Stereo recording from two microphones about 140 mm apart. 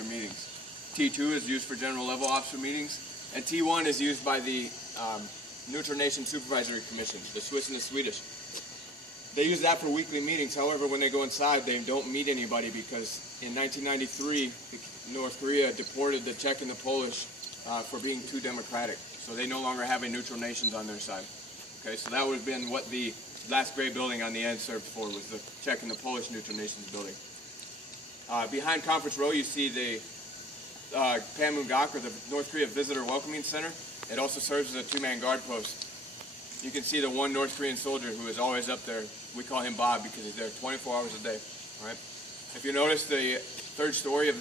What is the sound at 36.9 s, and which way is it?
Speech, 10° left (ahead or behind).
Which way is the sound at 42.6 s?
5° left (ahead or behind).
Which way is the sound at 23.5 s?
5° left (ahead or behind).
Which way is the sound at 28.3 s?
10° left (ahead or behind).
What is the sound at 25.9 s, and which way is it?
Speech, 5° right (ahead or behind).